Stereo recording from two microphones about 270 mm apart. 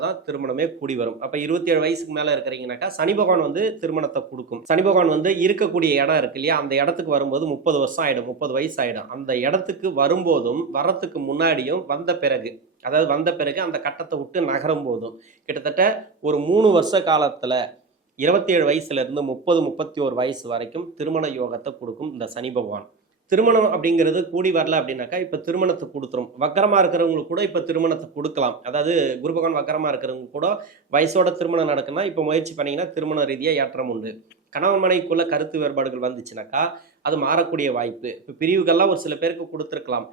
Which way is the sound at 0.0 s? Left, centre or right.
Right.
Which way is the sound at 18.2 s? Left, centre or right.
Right.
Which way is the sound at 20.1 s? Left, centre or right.
Centre.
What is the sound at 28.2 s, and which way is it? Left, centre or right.
A man's voice, right.